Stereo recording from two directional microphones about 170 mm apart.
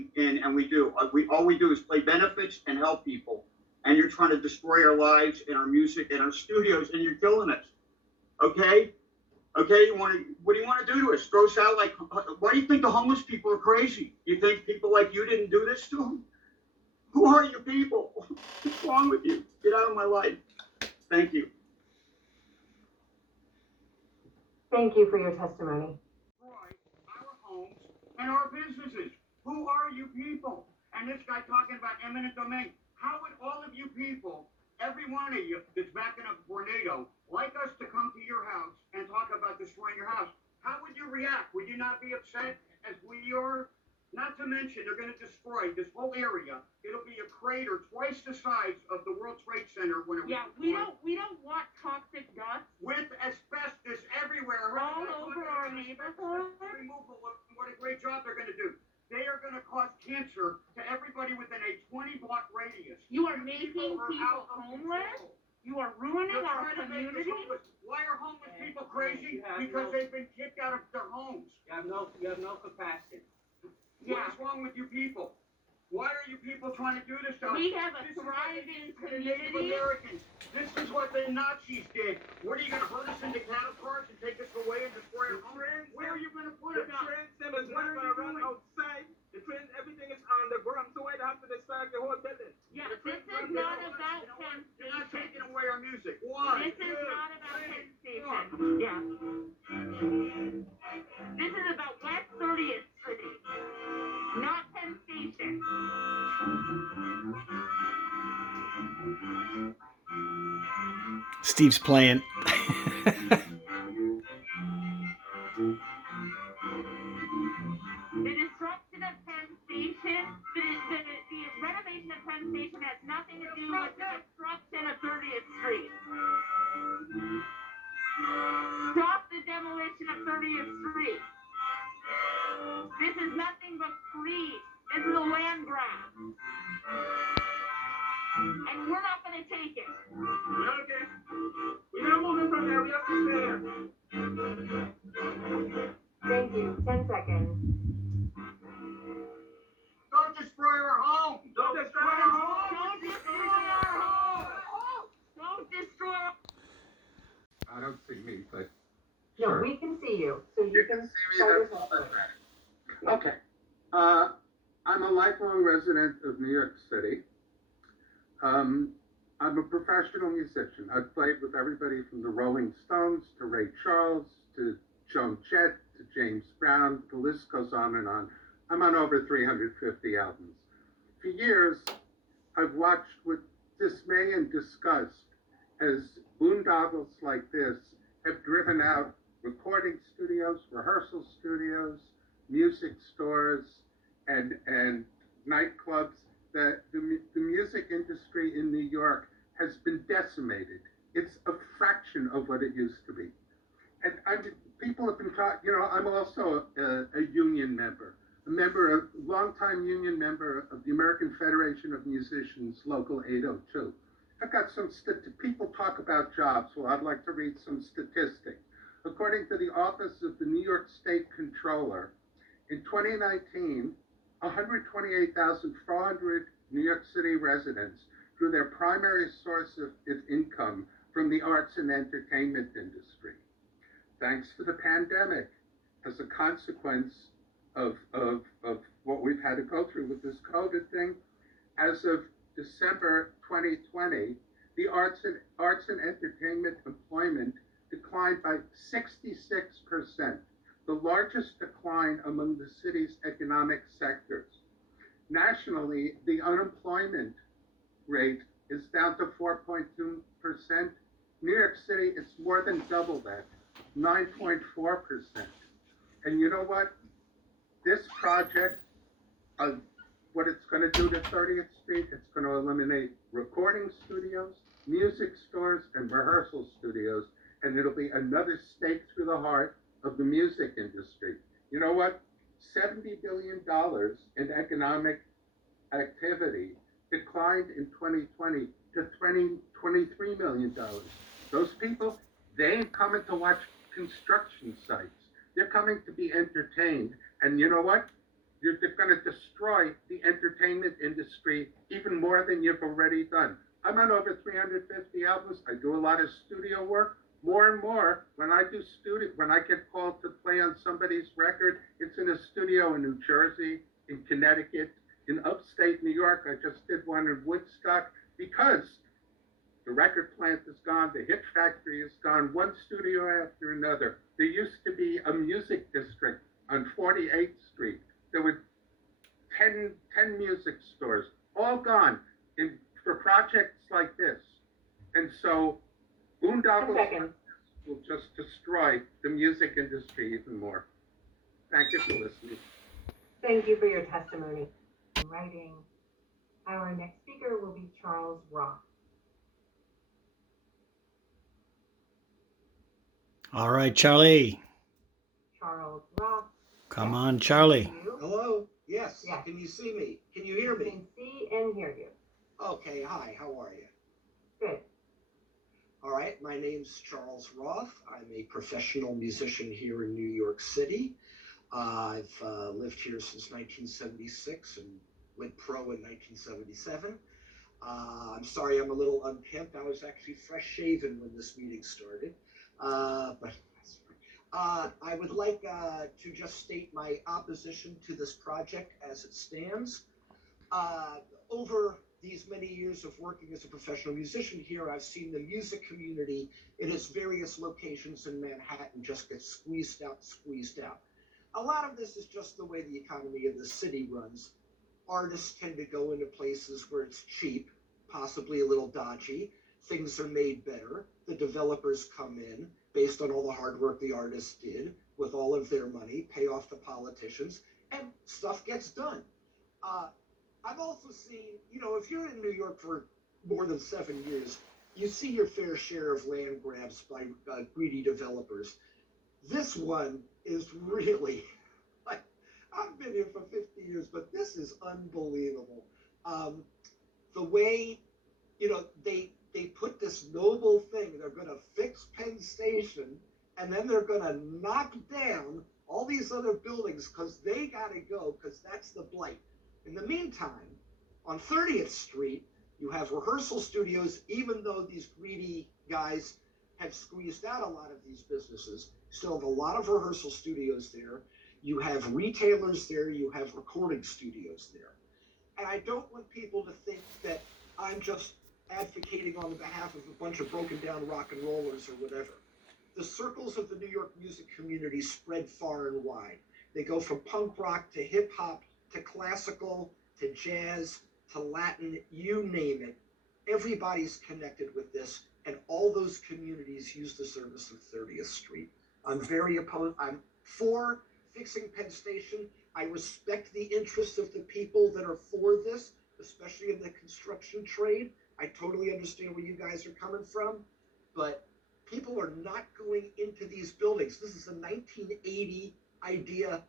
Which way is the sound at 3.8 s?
30° right (ahead or behind).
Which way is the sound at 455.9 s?
20° right (ahead or behind).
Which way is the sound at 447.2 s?
15° right (ahead or behind).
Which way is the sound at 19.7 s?
20° right (ahead or behind).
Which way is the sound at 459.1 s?
20° right (ahead or behind).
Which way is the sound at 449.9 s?
15° right (ahead or behind).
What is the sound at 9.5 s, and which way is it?
Speech, 20° right (ahead or behind).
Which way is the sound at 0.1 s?
30° right (ahead or behind).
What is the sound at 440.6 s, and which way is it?
A man's voice, 15° right (ahead or behind).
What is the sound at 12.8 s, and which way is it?
A man's voice, 15° right (ahead or behind).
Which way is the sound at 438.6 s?
20° right (ahead or behind).